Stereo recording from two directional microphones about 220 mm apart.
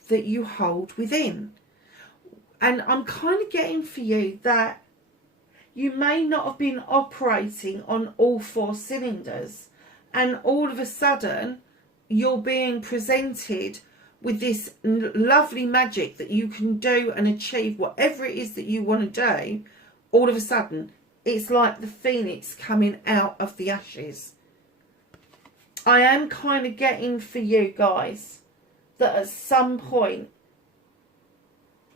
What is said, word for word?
that you hold within. And I'm kind of getting for you that you may not have been operating on all four cylinders, and all of a sudden you're being presented with this lovely magic that you can do and achieve whatever it is that you want to do. All of a sudden, it's like the phoenix coming out of the ashes. I am kind of getting for you guys that at some point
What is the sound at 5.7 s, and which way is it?
Speech, 40° left (ahead or behind).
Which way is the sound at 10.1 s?
45° left (ahead or behind).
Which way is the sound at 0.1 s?
45° left (ahead or behind).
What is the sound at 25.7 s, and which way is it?
Speech, 45° left (ahead or behind).